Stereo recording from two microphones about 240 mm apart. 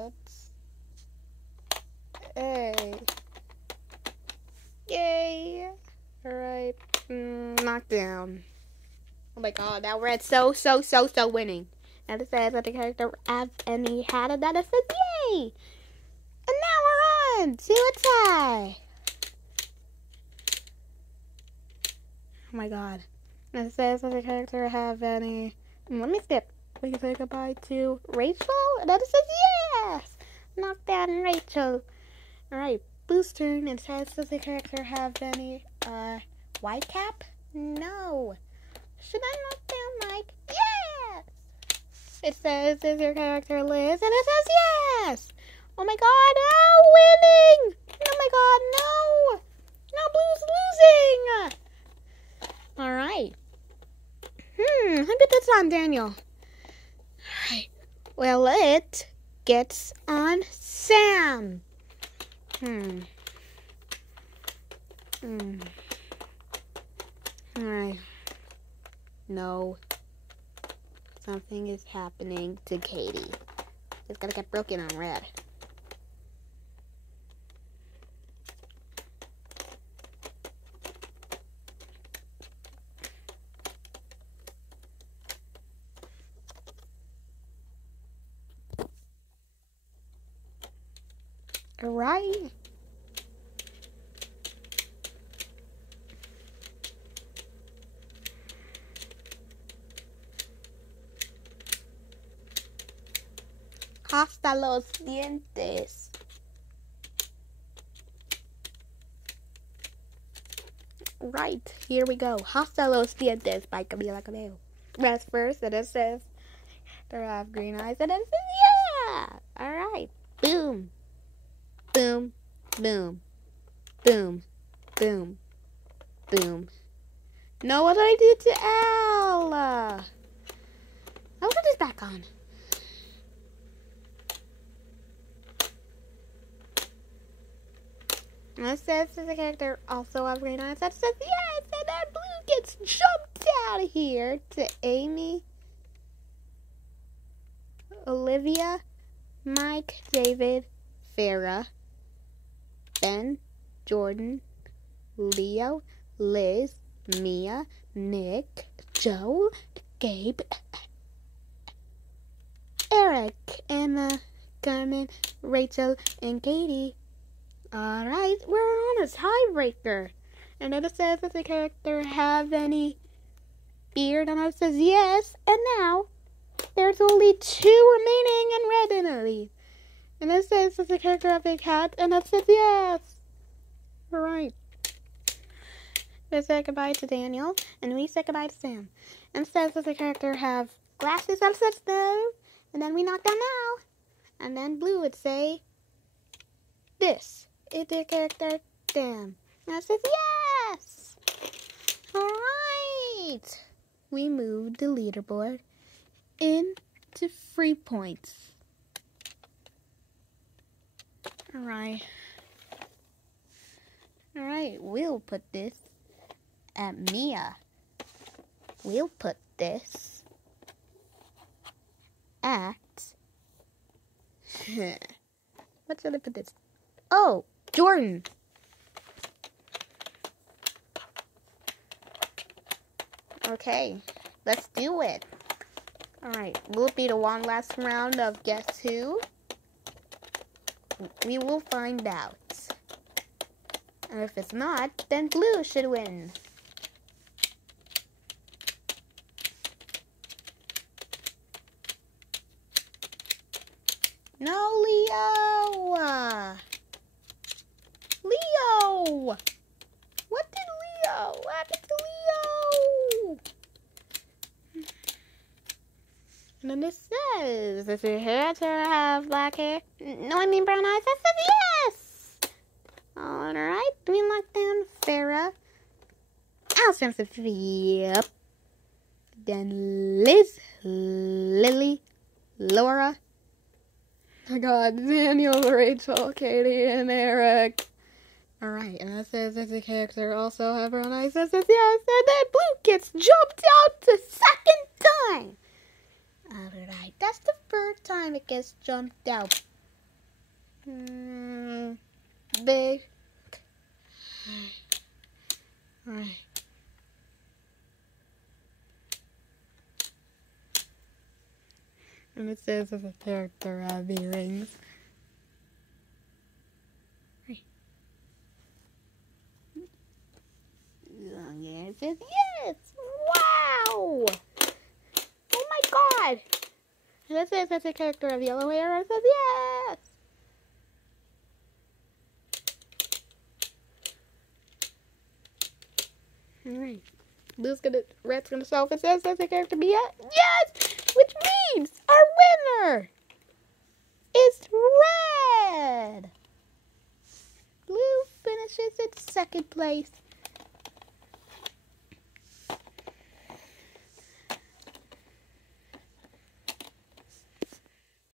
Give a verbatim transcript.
Hey. Yay. Alright. Mm, knockdown. Oh my god, now we're at so, so, so, so winning. And it says that the character adds any hat and that it says yay! And now we're on to a tie. Oh my god. And it says that the character have any... Let me skip. We can say goodbye to Rachel. And then it says yes! Knock down Rachel. Alright, Boo's turn. And it says does the character have any uh white cap? No. Should I knock down Mike? Yes! It says does your character Liz? And it says yes! Oh my god, no! Winning! Oh my god, no! Now Blue's losing! Alright. Hmm, I bet that's on Daniel. Alright. Well, it gets on Sam. Hmm. Hmm. Alright. No. Something is happening to Katie. It's gonna get broken on red. Alright. Hasta los dientes. Right, here we go. Hasta los dientes by Camila Cabello. Rest first, and it says they have green eyes, and it says yeah. Alright. Boom. Boom. Boom. Boom. Boom. Boom. Know what I did to Al? Uh, I'll put this back on. And it says the character also have green eyes. That says yes, and then Blue gets jumped out of here to Amy, Olivia, Mike, David, Farrah, Ben, Jordan, Leo, Liz, Mia, Nick, Joe, Gabe, Eric, Emma, Carmen, Rachel, and Katie. Alright, we're on a tiebreaker. And then it says does the character have any beard? And it says yes. And now there's only two remaining in red in the lead. And it says does the character have a cat? And it says yes. Alright. We say goodbye to Daniel. And we say goodbye to Sam. And it says does the character have glasses? And it says no. And then we knock down now. And then Blue would say this is the character them. And I said, yes! Alright! We moved the leaderboard into free points. Alright. Alright, we'll put this at Mia. We'll put this at... what should I put this? Oh, Jordan. Okay, let's do it. Alright, will it be the one last round of Guess Who? We will find out. And if it's not, then blue should win. No, Leo! Leo! What did Leo? What happened to Leo? And then it says, is it hair to have black hair? No, I mean brown eyes. I said yes! Alright, we lock down Farrah. Allison Sophia. Then Liz, Lily, Laura. Oh God, Daniel, Rachel, Katie, and Eric. Alright, and it says that the character also have brown eyes. It says yes, and then blue gets jumped out the second time. Alright, that's the first time it gets jumped out. Mm, big. Alright. And it says as a character have earrings. Right. And it says yes! Wow! Oh my God! And it says as a character of yellow hair. It says yes! Alright. Blue's gonna, red's gonna solve it. Says as a character be yes! Yes! Which means our winner is red. Blue finishes in second place.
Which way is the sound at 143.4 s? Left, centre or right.
Centre.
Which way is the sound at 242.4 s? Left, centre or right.
Centre.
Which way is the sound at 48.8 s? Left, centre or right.
Centre.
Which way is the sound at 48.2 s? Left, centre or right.
Centre.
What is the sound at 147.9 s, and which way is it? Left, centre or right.
Speech, centre.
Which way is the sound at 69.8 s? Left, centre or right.
Centre.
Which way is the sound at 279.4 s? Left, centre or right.
Centre.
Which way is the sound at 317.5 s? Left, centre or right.
Centre.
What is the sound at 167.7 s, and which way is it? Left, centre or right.
A child's voice, centre.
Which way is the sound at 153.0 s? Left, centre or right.
Centre.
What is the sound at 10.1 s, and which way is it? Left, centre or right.
A woman's voice, centre.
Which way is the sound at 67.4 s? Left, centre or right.
Centre.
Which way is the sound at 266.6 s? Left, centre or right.
Centre.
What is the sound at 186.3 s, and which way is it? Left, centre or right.
A child's voice, centre.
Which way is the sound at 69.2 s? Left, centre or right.
Centre.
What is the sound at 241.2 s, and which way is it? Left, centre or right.
Speech, centre.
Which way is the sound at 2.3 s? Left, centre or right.
Centre.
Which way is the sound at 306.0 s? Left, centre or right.
Centre.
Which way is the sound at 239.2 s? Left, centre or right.
Centre.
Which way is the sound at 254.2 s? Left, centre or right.
Centre.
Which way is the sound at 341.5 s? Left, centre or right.
Centre.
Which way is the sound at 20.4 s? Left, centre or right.
Centre.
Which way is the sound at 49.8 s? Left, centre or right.
Centre.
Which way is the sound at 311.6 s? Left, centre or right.
Centre.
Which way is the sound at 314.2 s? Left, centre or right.
Centre.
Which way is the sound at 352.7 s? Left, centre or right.
Left.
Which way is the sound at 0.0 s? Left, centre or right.
Centre.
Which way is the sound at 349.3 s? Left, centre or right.
Centre.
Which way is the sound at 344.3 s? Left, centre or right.
Centre.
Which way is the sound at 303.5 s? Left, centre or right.
Centre.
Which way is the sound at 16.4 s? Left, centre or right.
Centre.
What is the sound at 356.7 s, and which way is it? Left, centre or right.
Camera, centre.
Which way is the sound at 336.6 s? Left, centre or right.
Centre.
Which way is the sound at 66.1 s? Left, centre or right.
Centre.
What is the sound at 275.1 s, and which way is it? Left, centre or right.
Speech, centre.